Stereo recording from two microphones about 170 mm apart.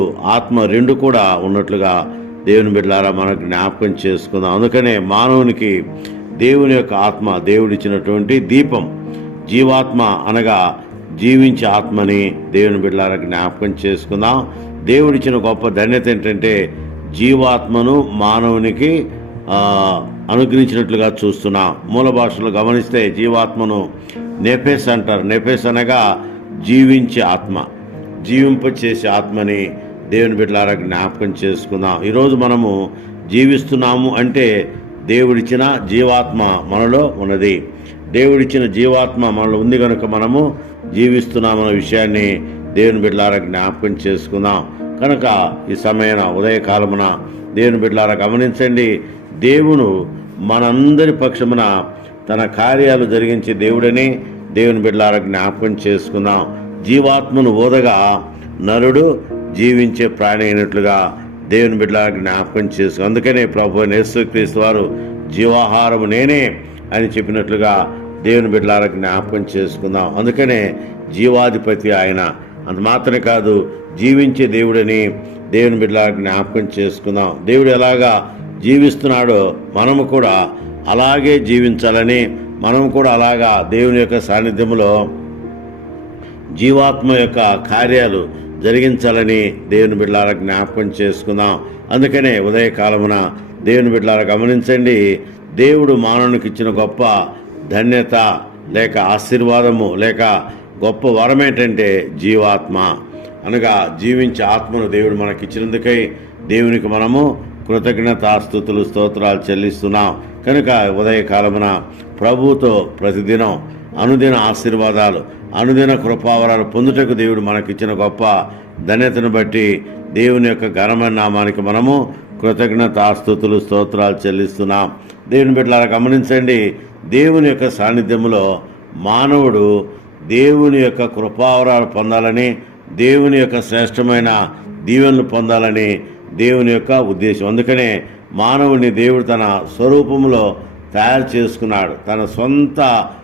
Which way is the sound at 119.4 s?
50° right (ahead or behind).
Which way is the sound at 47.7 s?
40° right (ahead or behind).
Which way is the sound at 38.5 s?
45° right (ahead or behind).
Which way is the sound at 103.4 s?
70° right (ahead or behind).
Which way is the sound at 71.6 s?
50° right (ahead or behind).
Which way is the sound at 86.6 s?
45° right (ahead or behind).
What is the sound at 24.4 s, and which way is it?
A man's voice, 45° right (ahead or behind).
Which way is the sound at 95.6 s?
45° right (ahead or behind).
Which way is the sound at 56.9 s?
40° right (ahead or behind).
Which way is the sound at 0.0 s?
40° right (ahead or behind).